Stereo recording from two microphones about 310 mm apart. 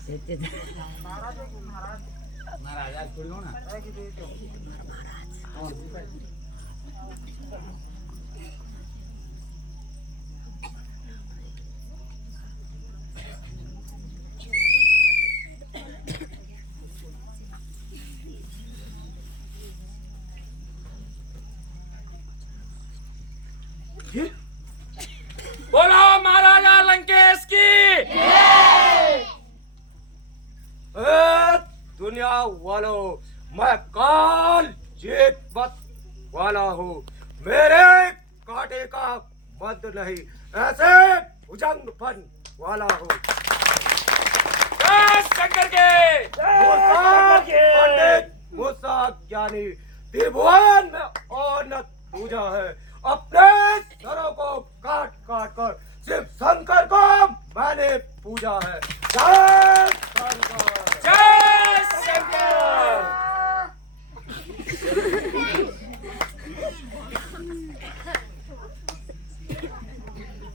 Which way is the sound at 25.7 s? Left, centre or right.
Centre.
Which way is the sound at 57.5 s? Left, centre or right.
Centre.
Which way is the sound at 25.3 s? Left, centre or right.
Left.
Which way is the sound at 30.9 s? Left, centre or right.
Centre.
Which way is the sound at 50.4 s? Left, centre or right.
Centre.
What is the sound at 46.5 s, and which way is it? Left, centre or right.
Speech, centre.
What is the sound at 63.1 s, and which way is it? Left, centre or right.
Livestock, centre.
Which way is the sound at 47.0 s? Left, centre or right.
Centre.